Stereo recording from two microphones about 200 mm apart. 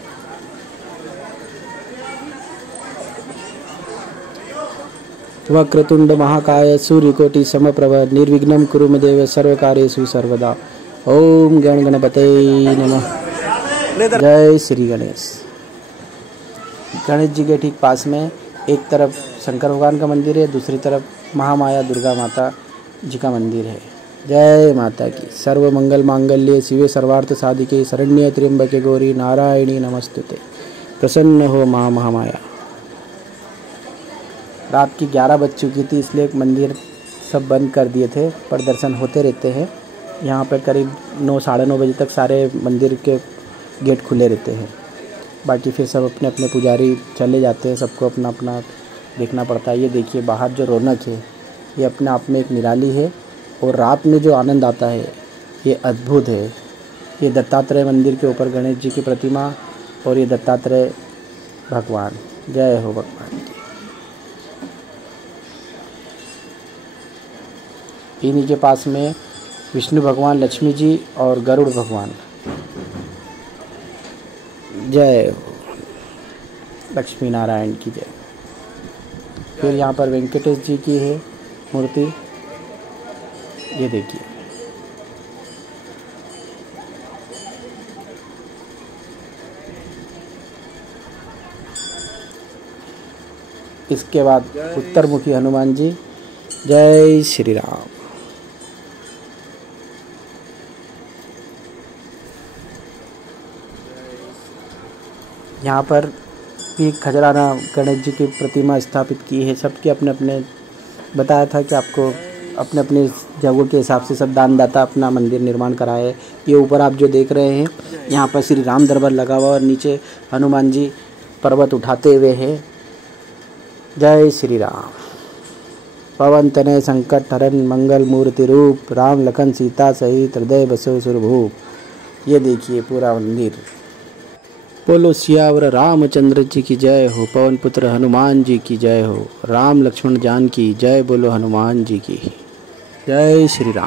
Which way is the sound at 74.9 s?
40° right (ahead or behind).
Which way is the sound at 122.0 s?
15° right (ahead or behind).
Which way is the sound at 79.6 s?
Centre (ahead or behind).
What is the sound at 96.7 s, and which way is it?
Speech, 35° right (ahead or behind).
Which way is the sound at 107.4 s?
10° right (ahead or behind).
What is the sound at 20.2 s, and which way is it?
Speech, 5° right (ahead or behind).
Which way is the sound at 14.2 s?
15° right (ahead or behind).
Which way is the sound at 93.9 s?
10° right (ahead or behind).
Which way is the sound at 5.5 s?
30° right (ahead or behind).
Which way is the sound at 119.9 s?
Centre (ahead or behind).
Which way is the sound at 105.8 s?
5° right (ahead or behind).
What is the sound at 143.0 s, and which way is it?
Speech, 25° right (ahead or behind).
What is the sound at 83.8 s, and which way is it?
Speech, 5° right (ahead or behind).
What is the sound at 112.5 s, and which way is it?
Speech, centre (ahead or behind).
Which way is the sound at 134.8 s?
35° right (ahead or behind).